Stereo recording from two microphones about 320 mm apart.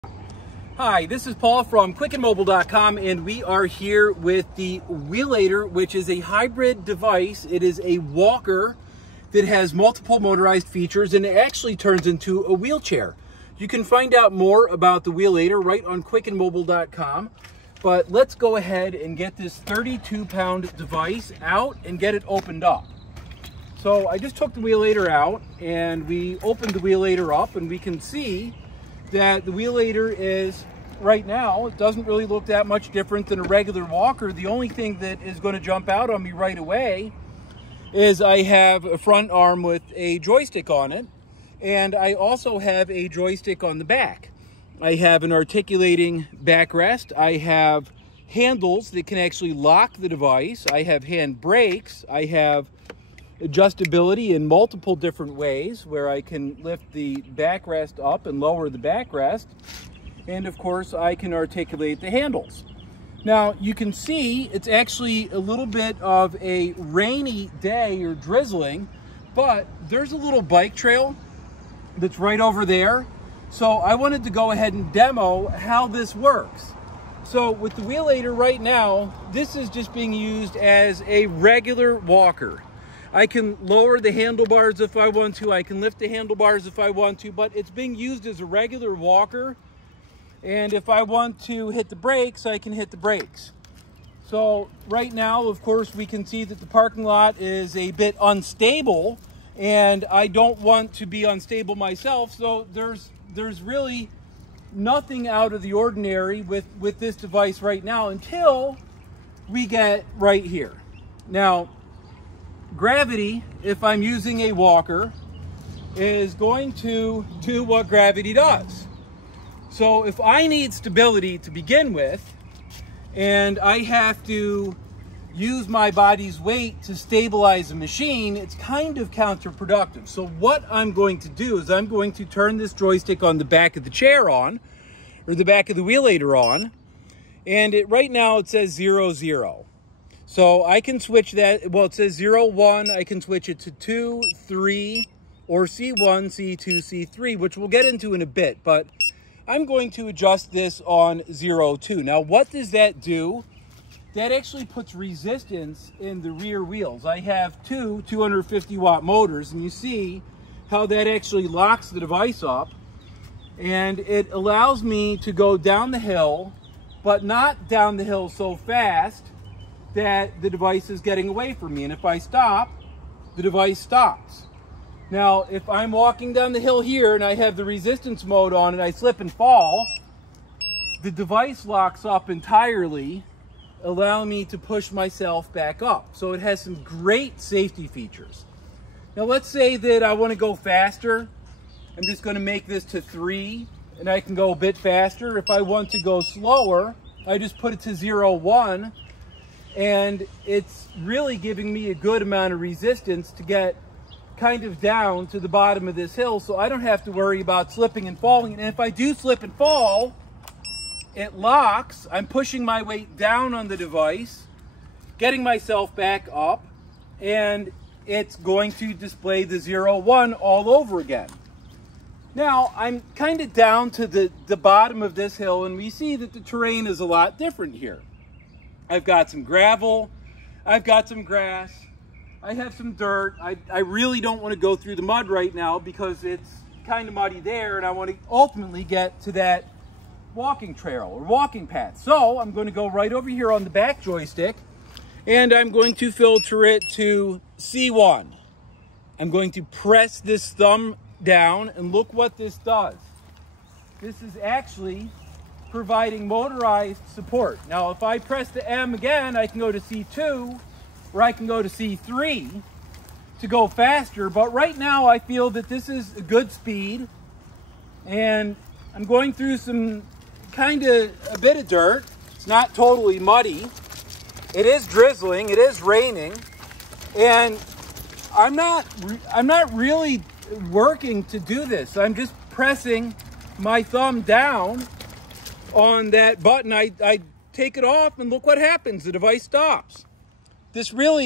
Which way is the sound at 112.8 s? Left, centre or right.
Centre.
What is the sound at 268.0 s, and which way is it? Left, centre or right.
Speech, centre.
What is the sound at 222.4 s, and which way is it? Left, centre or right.
Speech, centre.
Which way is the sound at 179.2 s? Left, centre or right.
Centre.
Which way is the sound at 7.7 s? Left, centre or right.
Centre.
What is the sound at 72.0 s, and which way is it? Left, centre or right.
Speech, centre.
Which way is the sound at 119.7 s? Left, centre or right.
Left.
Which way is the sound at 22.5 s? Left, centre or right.
Centre.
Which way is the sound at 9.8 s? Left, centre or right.
Right.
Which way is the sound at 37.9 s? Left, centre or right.
Centre.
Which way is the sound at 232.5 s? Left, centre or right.
Centre.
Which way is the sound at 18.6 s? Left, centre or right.
Centre.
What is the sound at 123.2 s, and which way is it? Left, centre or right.
Speech, left.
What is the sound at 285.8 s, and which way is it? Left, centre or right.
A man's voice, left.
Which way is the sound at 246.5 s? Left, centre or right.
Left.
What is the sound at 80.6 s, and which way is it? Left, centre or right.
Speech, left.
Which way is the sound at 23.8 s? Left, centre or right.
Centre.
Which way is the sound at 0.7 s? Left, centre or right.
Centre.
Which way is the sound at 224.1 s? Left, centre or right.
Centre.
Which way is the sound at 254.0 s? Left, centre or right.
Centre.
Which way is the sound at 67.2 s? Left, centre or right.
Centre.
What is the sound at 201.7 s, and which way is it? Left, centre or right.
Speech, centre.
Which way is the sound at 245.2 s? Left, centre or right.
Left.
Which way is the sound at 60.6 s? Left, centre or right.
Centre.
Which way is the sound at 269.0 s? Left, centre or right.
Centre.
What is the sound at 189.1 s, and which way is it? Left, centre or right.
Speech, centre.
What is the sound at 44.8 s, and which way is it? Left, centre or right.
Speech, left.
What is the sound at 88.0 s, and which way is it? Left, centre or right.
Speech, left.